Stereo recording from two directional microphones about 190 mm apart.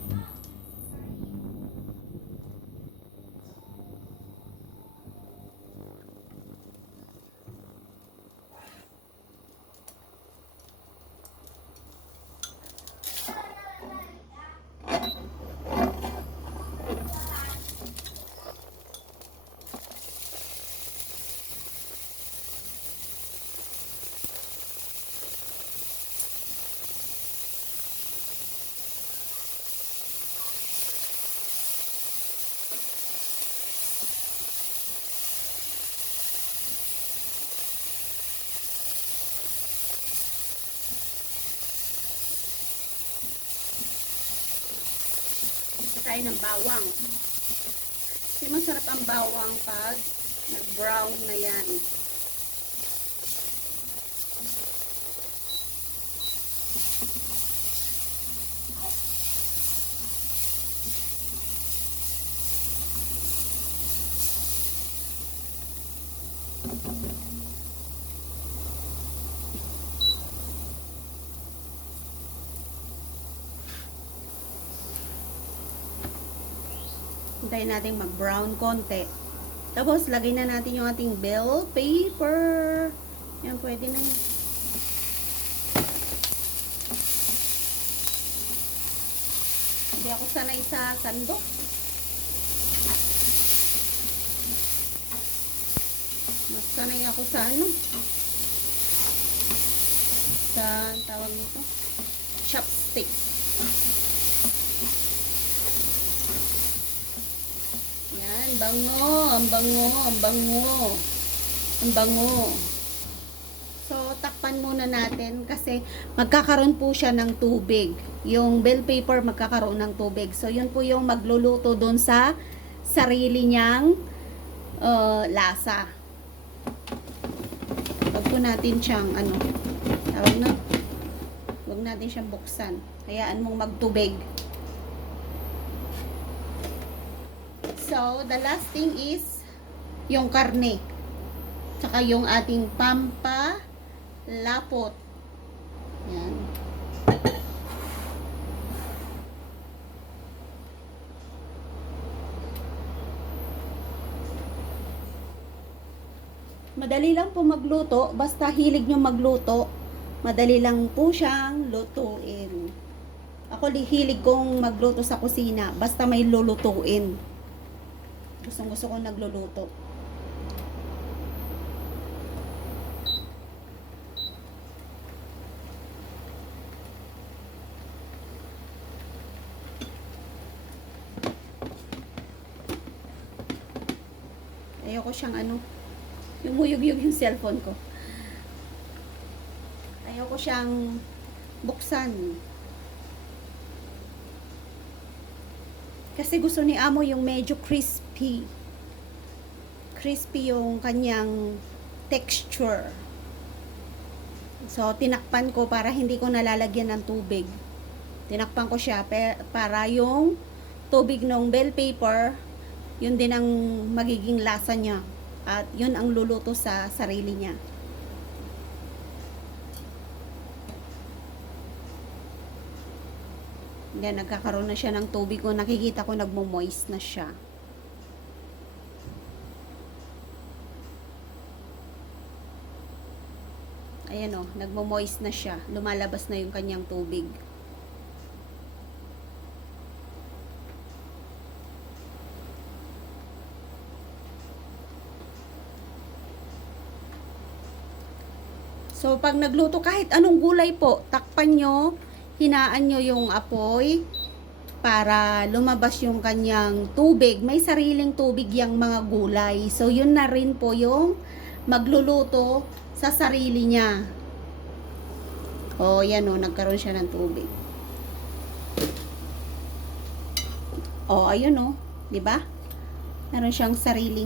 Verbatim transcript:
Tayo ng bawang. Kasi masarap ang bawang pag nag-brown na yan. Hintayin natin mag-brown konti. Tapos, lagay na natin yung ating bell pepper. Yan, pwede na yan. Hindi ako sanay sa sandok. Mas sanay ako sa ano? Sa, tawag nito? Chopstick. Yan, bango, ang bango, ang bango, ang bango. So, takpan muna natin kasi magkakaroon po siya ng tubig. Yung bell pepper magkakaroon ng tubig. So, yun po yung magluluto doon sa sarili niyang uh, lasa. Huwag po natin siyang, ano, tawag na, huwag natin siyang buksan. Hayaan mong magtubig. So, the last thing is yung karne. Tsaka yung ating pampalapot. Yan. Madali lang po magluto. Basta hilig nyo magluto, madali lang po siyang lutuin. Ako hilig kong magluto sa kusina. Basta may lulutuin. Gustong gusto kong nagluluto. Ayoko siyang ano, yung huyog-yug yung cellphone ko. Ayoko siyang buksan. Kasi gusto ni Amo yung medyo crispy. Crispy yung kanyang texture. So, tinakpan ko para hindi ko nalalagyan ng tubig. Tinakpan ko siya para yung tubig ng bell pepper, yun din ang magiging lasa niya. At yun ang luluto sa sarili niya. Yan, nagkakaroon na siya ng tubig ko. Nakikita ko nagmo-moist na siya. Ayan o, nagmo-moist na siya. Lumalabas na yung kanyang tubig. So, pag nagluto kahit anong gulay po, takpan nyo, hinaan nyo yung apoy para lumabas yung kanyang tubig. May sariling tubig yung mga gulay. So, yun na rin po yung magluluto sa sarili niya. O, yan o, nagkaroon siya ng tubig. O, ayun o, diba? Meron siyang sariling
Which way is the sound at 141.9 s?
50° right (ahead or behind).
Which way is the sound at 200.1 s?
50° right (ahead or behind).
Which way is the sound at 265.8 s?
50° right (ahead or behind).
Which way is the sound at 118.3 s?
45° right (ahead or behind).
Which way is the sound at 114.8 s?
55° right (ahead or behind).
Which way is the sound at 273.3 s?
55° right (ahead or behind).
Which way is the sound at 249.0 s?
50° right (ahead or behind).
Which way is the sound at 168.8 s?
45° right (ahead or behind).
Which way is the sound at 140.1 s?
55° right (ahead or behind).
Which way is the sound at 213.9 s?
50° right (ahead or behind).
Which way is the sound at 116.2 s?
45° right (ahead or behind).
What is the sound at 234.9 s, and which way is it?
A woman's voice, 50° right (ahead or behind).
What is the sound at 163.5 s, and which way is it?
A woman's voice, 35° right (ahead or behind).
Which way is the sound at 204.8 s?
50° right (ahead or behind).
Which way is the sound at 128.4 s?
55° right (ahead or behind).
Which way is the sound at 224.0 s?
55° right (ahead or behind).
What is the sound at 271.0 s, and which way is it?
A woman's voice, 50° right (ahead or behind).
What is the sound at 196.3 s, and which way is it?
A woman's voice, 50° right (ahead or behind).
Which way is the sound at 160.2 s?
35° right (ahead or behind).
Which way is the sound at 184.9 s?
55° right (ahead or behind).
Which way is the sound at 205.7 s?
45° right (ahead or behind).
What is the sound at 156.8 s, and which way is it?
A woman's voice, 35° right (ahead or behind).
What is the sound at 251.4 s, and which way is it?
A woman's voice, 55° right (ahead or behind).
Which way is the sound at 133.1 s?
55° right (ahead or behind).